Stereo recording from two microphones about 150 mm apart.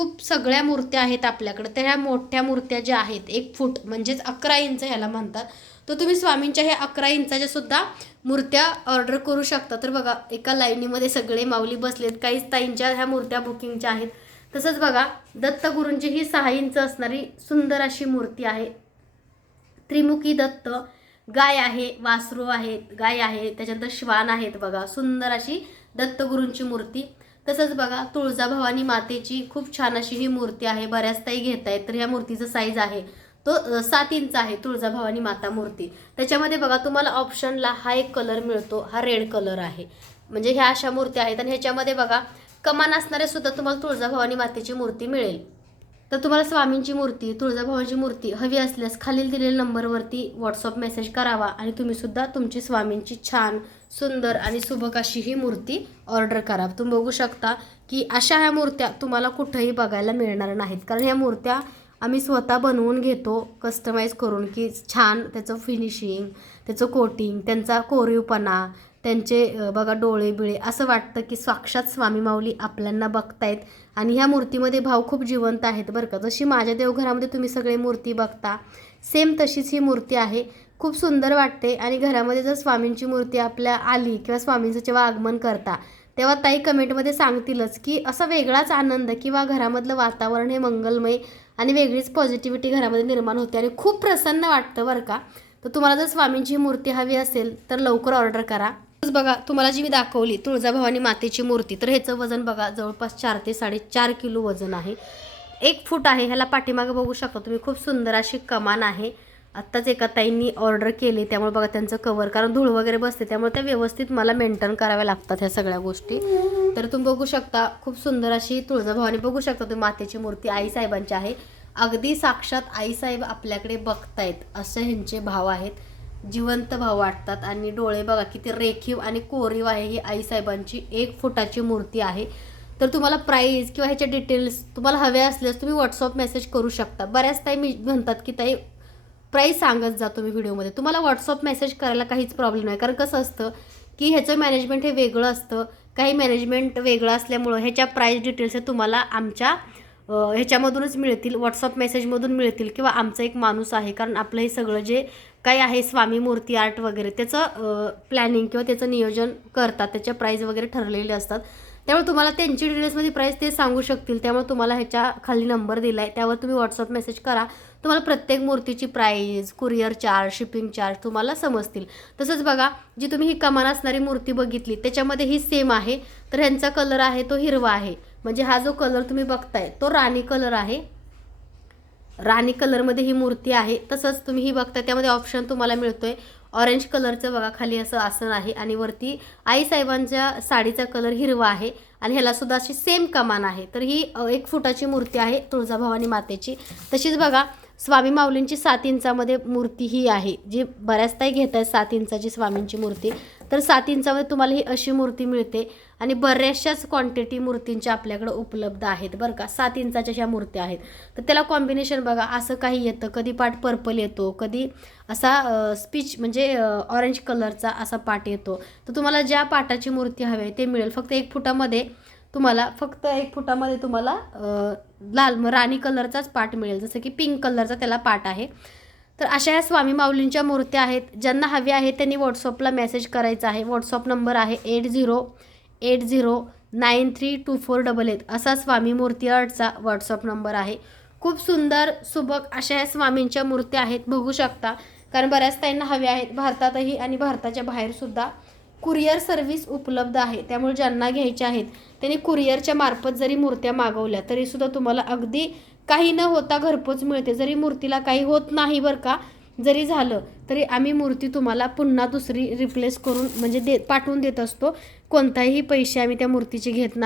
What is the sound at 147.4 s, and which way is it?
Speech, 10° left (ahead or behind).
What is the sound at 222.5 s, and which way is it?
A woman's voice, 10° left (ahead or behind).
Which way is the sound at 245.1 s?
Centre (ahead or behind).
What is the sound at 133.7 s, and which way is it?
A woman's voice, 15° left (ahead or behind).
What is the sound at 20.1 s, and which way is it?
A woman's voice, 5° left (ahead or behind).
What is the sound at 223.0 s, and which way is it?
A woman's voice, 10° right (ahead or behind).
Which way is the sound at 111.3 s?
15° left (ahead or behind).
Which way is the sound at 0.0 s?
Centre (ahead or behind).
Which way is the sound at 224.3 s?
5° left (ahead or behind).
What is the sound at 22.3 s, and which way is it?
A woman's voice, centre (ahead or behind).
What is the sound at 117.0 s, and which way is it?
A woman's voice, 30° left (ahead or behind).